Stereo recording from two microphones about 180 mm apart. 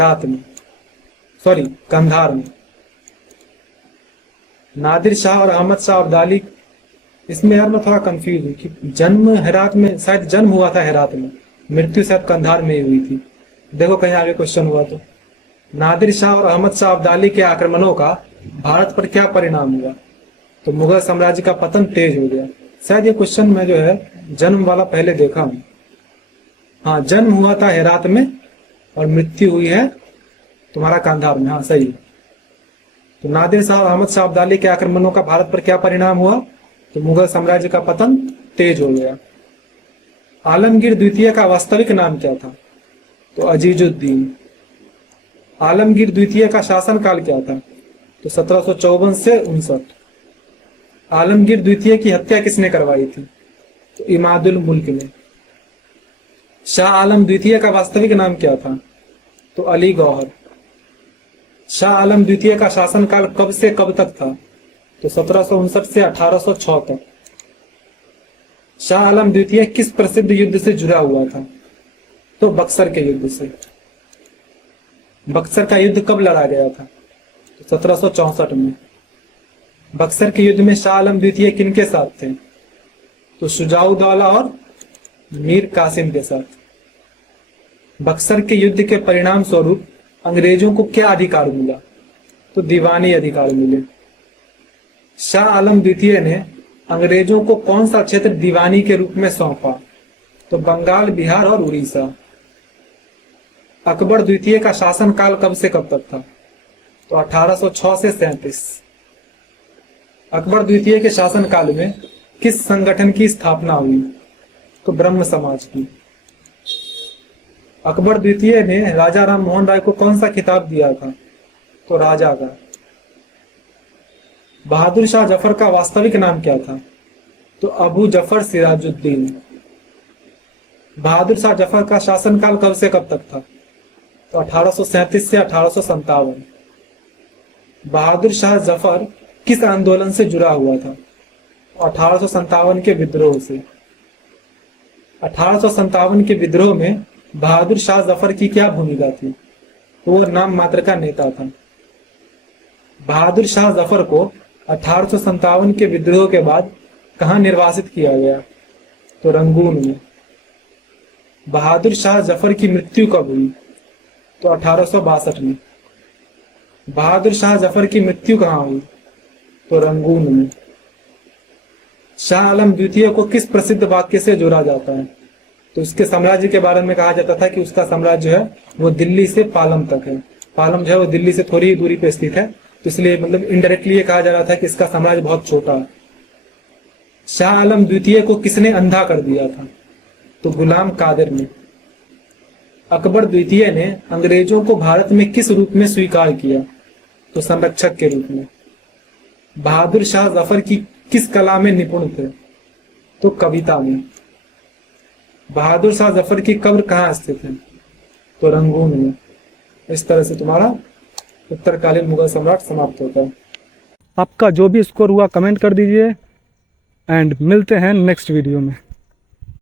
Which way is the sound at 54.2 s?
90° left.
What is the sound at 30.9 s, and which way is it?
Speech, 90° left.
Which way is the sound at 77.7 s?
85° left.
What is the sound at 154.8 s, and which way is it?
A man's voice, 85° left.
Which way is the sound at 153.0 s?
90° left.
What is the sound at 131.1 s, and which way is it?
A man's voice, 80° left.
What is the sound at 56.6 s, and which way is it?
Speech, 85° left.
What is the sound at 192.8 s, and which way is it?
Speech, 90° left.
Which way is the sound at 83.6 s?
90° left.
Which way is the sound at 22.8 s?
90° left.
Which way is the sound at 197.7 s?
90° left.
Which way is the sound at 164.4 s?
90° left.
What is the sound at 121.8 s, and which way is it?
Speech, 90° left.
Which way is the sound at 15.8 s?
90° left.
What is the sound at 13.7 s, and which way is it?
A man's voice, 80° left.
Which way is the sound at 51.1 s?
90° left.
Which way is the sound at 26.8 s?
90° left.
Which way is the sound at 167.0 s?
85° left.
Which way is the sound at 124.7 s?
90° left.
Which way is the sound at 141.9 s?
85° left.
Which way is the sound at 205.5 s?
90° left.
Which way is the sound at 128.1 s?
90° left.